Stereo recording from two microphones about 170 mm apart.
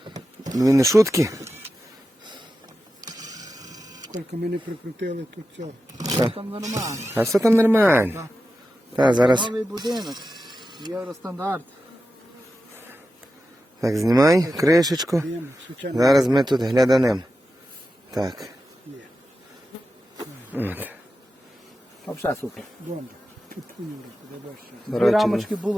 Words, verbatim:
Ну не шутки. Скільки ми не прикрутили тут цього. Все там нормально. А все там нормально. Так. Та, зараз... Новий будинок. Євростандарт. Так, знімай кришечку. Зараз ми тут гляданемо. Так. От. Взагалі супер. Дві рамочки було.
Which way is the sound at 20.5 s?
10° right (ahead or behind).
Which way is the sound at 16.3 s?
25° right (ahead or behind).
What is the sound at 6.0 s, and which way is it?
Speech, 20° right (ahead or behind).